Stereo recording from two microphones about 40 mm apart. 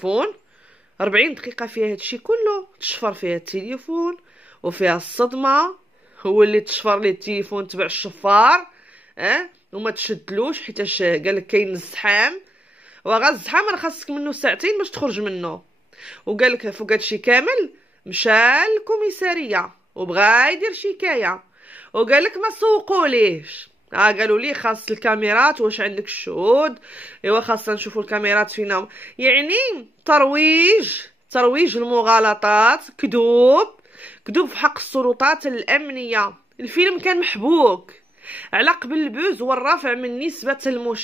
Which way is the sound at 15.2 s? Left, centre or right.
Centre.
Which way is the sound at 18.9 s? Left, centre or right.
Right.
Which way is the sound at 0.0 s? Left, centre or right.
Right.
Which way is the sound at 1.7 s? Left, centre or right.
Right.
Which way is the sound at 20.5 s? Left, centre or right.
Right.